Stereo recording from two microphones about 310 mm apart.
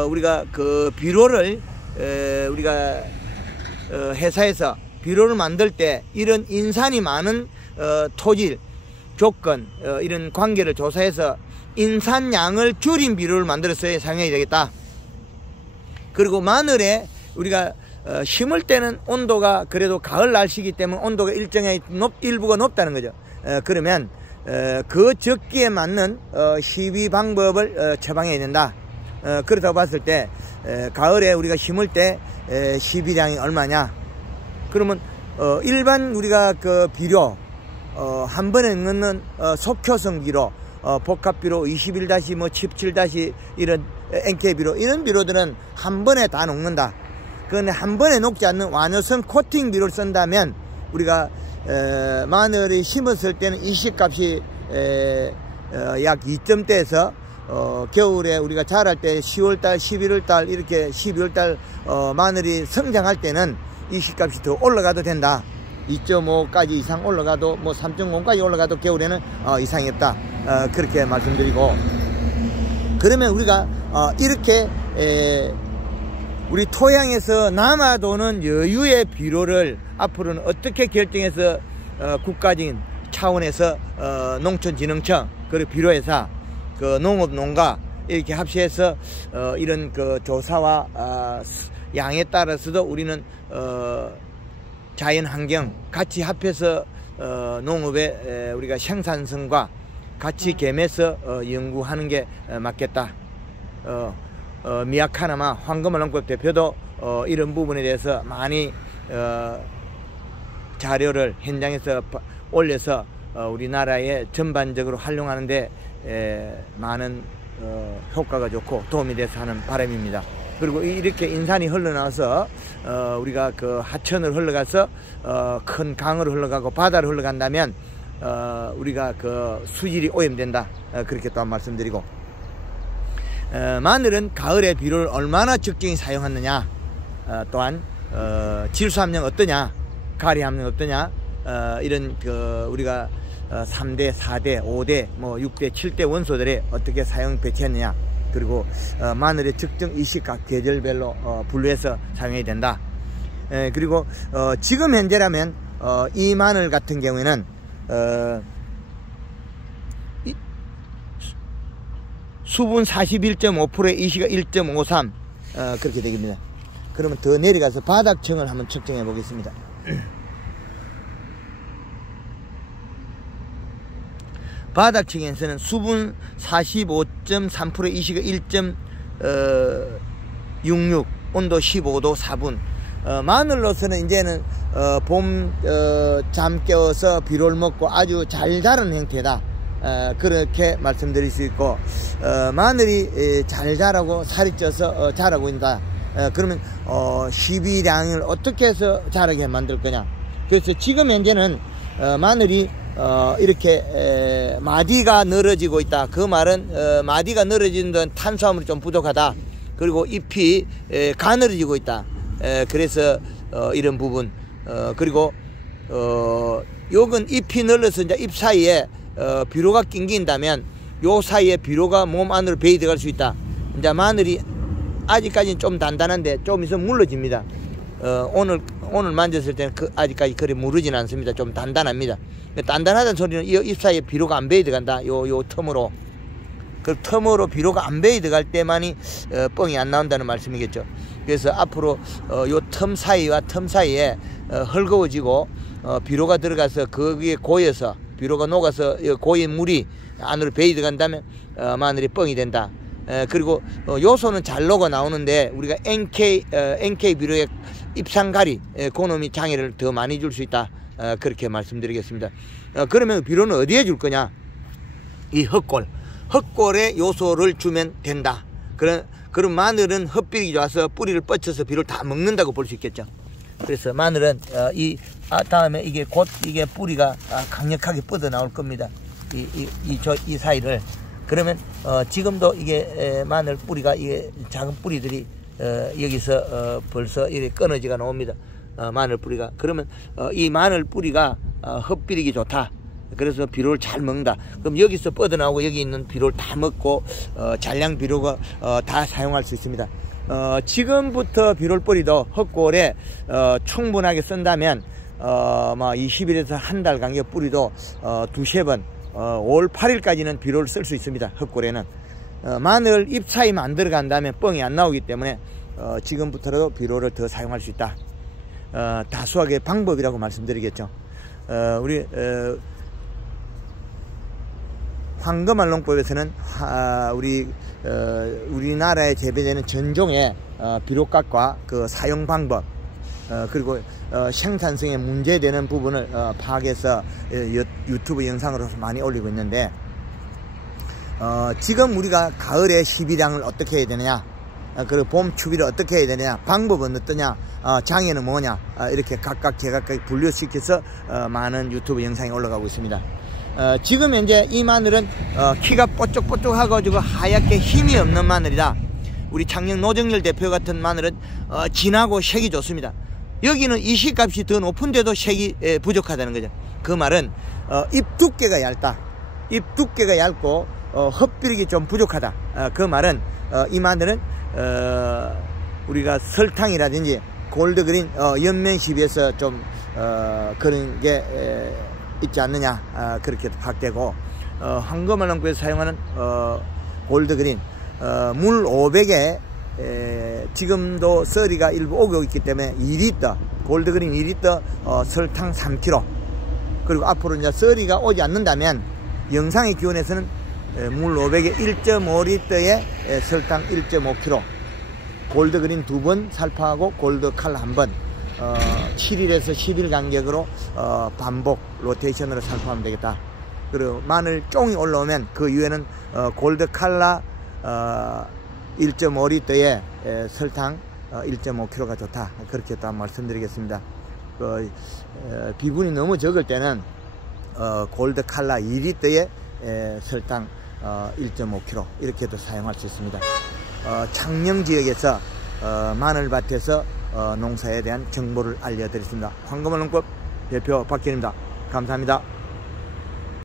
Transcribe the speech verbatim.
우리가 그 비료를 에, 우리가 어, 회사에서 비료를 만들 때 이런 인산이 많은 어, 토질, 조건, 어, 이런 관계를 조사해서 인산량을 줄인 비료를 만들어서 사용해야 되겠다. 그리고 마늘에 우리가 어, 심을 때는 온도가 그래도 가을 날씨이기 때문에 온도가 일정하게 높, 일부가 높다는 거죠. 어, 그러면 어, 그 적기에 맞는 어, 시비 방법을 어, 처방해야 된다. 어, 그렇다고 봤을 때 에, 가을에 우리가 심을 때 에, 시비량이 얼마냐? 그러면 어, 일반 우리가 그 비료 어, 한 번에 넣는 어, 속효성 비료, 어, 복합비료 이십일 다시 뭐 십칠 다시 이런 엔케이 비료, 이런 비료들은 한 번에 다 녹는다. 그런데 한 번에 녹지 않는 완효성 코팅 비료를 쓴다면 우리가 에, 마늘이 심었을 때는 이식값이 에, 어, 약 이 점대에서 어, 겨울에 우리가 자랄 때 시월달, 십일월달 이렇게 십이월달 어, 마늘이 성장할 때는 이식값이 더 올라가도 된다. 이 점 오까지 이상 올라가도 뭐 삼 점 오까지 올라가도 겨울에는 어, 이상이 없다. 어, 그렇게 말씀드리고, 그러면 우리가 어, 이렇게 에, 우리 토양에서 남아도는 여유의 비료를 앞으로는 어떻게 결정해서 어, 국가적인 차원에서 어, 농촌진흥청 그리고 비료회사 그 농업 농가 이렇게 합치해서 어, 이런 그 조사와 어, 양에 따라서도 우리는 어, 자연 환경 같이 합해서 어, 농업의 에, 우리가 생산성과 같이 겸해서 어, 연구하는 게 어, 맞겠다. 어, 어, 미야카나마 황금알농법 대표도 어, 이런 부분에 대해서 많이 어, 자료를 현장에서 올려서 어, 우리나라에 전반적으로 활용하는데 에, 많은 어, 효과가 좋고 도움이 돼서 하는 바람입니다. 그리고 이렇게 인산이 흘러나와서 어, 우리가 그 하천을 흘러가서 어, 큰 강으로 흘러가고 바다로 흘러간다면 어, 우리가 그 수질이 오염된다. 어, 그렇게 또 말씀드리고, 어, 마늘은 가을에 비료를 얼마나 적정히 사용하느냐, 어, 또한 어, 질소함량 어떠냐, 가리함량 어떠냐, 어, 이런 그 우리가 어, 삼 대, 사 대, 오 대, 뭐 육 대, 칠 대 원소들이 어떻게 사용 배치했느냐, 그리고 어, 마늘의 특정 이식 각 계절별로 어, 분류해서 사용해야 된다. 에, 그리고 어, 지금 현재라면 어, 이 마늘 같은 경우에는 어, 이, 수분 사십일 점 오 퍼센트에 이시가 일 점 오삼 어, 그렇게 되겠습니다. 그러면 더 내려가서 바닥층을 한번 측정해 보겠습니다. 바닥층에서는 수분 사십오 점 삼 퍼센트에 이시가 일 점 육육, 온도 십오 도 사 분. 어, 마늘로서는 이제는 어, 봄 어, 잠 깨워서 비료를 먹고 아주 잘 자라는 형태다. 어, 그렇게 말씀드릴 수 있고, 어, 마늘이 에, 잘 자라고 살이 쪄서 어, 자라고 있다. 어, 그러면 어, 시비량을 어떻게 해서 자라게 만들 거냐. 그래서 지금 현재는 어, 마늘이 어, 이렇게 에, 마디가 늘어지고 있다. 그 말은 어, 마디가 늘어지는 데는 탄수화물이 좀 부족하다. 그리고 잎이 에, 가늘어지고 있다. 에, 그래서 어, 이런 부분 어, 그리고 어, 요건 잎이 늘어서 이제 잎 사이에 어, 비료가 낑긴다면 요 사이에 비료가 몸 안으로 배이 들어갈 수 있다. 이제 마늘이 아직까지는 좀 단단한데 좀 있으면 물러집니다. 어, 오늘 오늘 만졌을 때는 그 아직까지 그리 무르진 않습니다. 좀 단단합니다. 단단하다는 소리는 이 잎 사이에 비료가 안 배이 들어간다. 요 요 틈으로. 그 텀으로 비료가 안 배이 들어갈 때만이 어, 뻥이 안 나온다는 말씀이겠죠. 그래서 앞으로 어, 요 텀 사이와 텀 사이에 어, 헐거워지고 어, 비료가 들어가서 거기에 고여서 비료가 녹아서 고인 물이 안으로 배이 들어간다면 어, 마늘이 뻥이 된다. 에, 그리고 어, 요소는 잘 녹아 나오는데 우리가 엔케이 어, 엔케이 비료의 입상가리 에, 그놈이 장애를 더 많이 줄 수 있다. 어, 그렇게 말씀드리겠습니다. 어, 그러면 비료는 어디에 줄 거냐? 이 흙골, 흙골에 요소를 주면 된다. 그런 그런 마늘은 흙비력이 좋아서 뿌리를 뻗쳐서 비료를 다 먹는다고 볼 수 있겠죠. 그래서 마늘은 어, 이 아, 다음에 이게 곧 이게 뿌리가 아, 강력하게 뻗어 나올 겁니다. 이 이 이 저 이 사이를 그러면 어, 지금도 이게 에, 마늘 뿌리가 이게 작은 뿌리들이 어, 여기서 어, 벌써 이렇게 끊어지가 나옵니다. 어, 마늘 뿌리가 그러면 어, 이 마늘 뿌리가 어, 흙비력이 좋다. 그래서 비료를 잘 먹는다. 그럼 여기서 뻗어나오고 여기 있는 비료를 다 먹고 어, 잔량 비료가 어, 다 사용할 수 있습니다. 어, 지금부터 비료를 뿌리도 흙골에 어, 충분하게 쓴다면 어, 뭐 이십 일에서 한 달 간격 뿌리도 어, 두세 번 어, 오월 팔일까지는 비료를 쓸 수 있습니다. 흙골에는 어, 마늘 잎 사이만 안 들어간다면 뻥이 안 나오기 때문에 어, 지금부터라도 비료를 더 사용할 수 있다. 어, 다수하게 방법이라고 말씀드리겠죠. 어, 우리 어, 황금알농법에서는 하, 우리 어, 우리나라에 재배되는 전종의 어, 비료값과 그 사용 방법 어, 그리고 어, 생산성에 문제되는 부분을 어, 파악해서 유, 유튜브 영상으로 많이 올리고 있는데 어, 지금 우리가 가을에 시비량을 어떻게 해야 되느냐 어, 그리고 봄 추비를 어떻게 해야 되느냐 방법은 어떠냐 어, 장애는 뭐냐 어, 이렇게 각각 제각각 분류시켜서 어, 많은 유튜브 영상이 올라가고 있습니다. 어, 지금 현재 이 마늘은 어, 키가 뽀쪽뽀쪽하고 가지고 하얗게 힘이 없는 마늘이다. 우리 창녕 노정열 대표 같은 마늘은 어, 진하고 색이 좋습니다. 여기는 이식값이 더 높은데도 색이 에, 부족하다는 거죠. 그 말은 어, 잎 두께가 얇다. 잎 두께가 얇고 어, 흡비력이 좀 부족하다. 어, 그 말은 어, 이 마늘은 어, 우리가 설탕이라든지 골드그린 어, 연면 시비에서 좀 어, 그런 게 에, 있지 않느냐 어, 그렇게 파악되고 어, 황금알농법에서 사용하는 어, 골드그린 어, 물 오백에 에, 지금도 썰이가 일부 오고 있기 때문에 이 리터 골드그린 이 리터 어, 설탕 삼 킬로그램 그리고 앞으로 이제 썰이가 오지 않는다면 영상의 기온에서는 에, 물 오백에 일 점 오 리터에 에, 설탕 일 점 오 킬로그램 골드그린 두 번 살포하고 골드칼 한 번 어, 칠 일에서 십 일 간격으로 어, 반복 로테이션으로 살포하면 되겠다. 그리고 마늘 쫑이 올라오면 그 이후에는 어, 골드칼라 어, 일 점 오 리터에 에, 설탕 어, 일 점 오 킬로그램가 좋다. 그렇게 또 말씀드리겠습니다. 그, 에, 비분이 너무 적을 때는 어, 골드칼라 이 리터에 에, 설탕 어, 일 점 오 킬로그램 이렇게도 사용할 수 있습니다. 어, 창녕 지역에서 어, 마늘밭에서 어, 농사에 대한 정보를 알려드렸습니다. 황금알농법 대표 박현입니다. 감사합니다.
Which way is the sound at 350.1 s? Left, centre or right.
Centre.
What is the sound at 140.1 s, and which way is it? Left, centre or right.
Speech, centre.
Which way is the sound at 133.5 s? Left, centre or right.
Centre.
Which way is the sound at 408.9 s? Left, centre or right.
Centre.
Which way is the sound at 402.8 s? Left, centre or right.
Right.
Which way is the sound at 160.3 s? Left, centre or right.
Centre.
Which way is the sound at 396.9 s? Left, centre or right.
Centre.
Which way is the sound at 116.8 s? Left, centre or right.
Centre.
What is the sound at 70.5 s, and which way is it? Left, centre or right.
Speech, centre.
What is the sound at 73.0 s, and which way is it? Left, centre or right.
Speech, centre.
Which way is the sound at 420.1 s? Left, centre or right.
Centre.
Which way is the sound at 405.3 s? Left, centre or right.
Centre.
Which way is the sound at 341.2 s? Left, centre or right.
Centre.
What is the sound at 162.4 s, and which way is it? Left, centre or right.
Speech, centre.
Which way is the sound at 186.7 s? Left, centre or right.
Centre.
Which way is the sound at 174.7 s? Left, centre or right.
Centre.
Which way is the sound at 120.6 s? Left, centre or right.
Centre.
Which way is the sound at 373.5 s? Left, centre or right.
Centre.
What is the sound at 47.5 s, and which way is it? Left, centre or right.
Speech, centre.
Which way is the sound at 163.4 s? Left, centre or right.
Centre.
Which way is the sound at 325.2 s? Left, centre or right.
Centre.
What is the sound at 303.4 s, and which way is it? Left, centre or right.
A man's voice, centre.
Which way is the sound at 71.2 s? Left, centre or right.
Right.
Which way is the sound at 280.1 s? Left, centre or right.
Centre.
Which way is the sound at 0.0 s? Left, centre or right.
Centre.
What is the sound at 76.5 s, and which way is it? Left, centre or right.
Speech, centre.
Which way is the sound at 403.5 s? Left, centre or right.
Centre.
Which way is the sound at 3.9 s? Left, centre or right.
Centre.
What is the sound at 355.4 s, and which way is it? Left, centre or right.
Speech, centre.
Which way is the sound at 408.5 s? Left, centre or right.
Right.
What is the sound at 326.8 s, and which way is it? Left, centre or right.
Speech, centre.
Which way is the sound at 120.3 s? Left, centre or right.
Right.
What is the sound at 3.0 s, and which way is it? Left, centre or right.
Vehicle, right.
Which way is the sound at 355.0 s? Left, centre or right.
Right.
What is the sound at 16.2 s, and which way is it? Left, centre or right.
Speech, centre.